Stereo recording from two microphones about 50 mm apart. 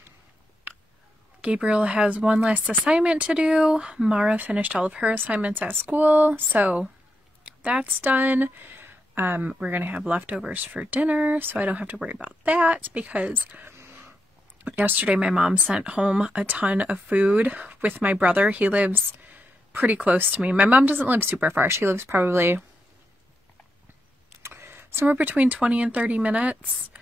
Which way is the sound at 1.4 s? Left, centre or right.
Right.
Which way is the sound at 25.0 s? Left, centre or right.
Right.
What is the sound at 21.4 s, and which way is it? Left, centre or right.
Speech, right.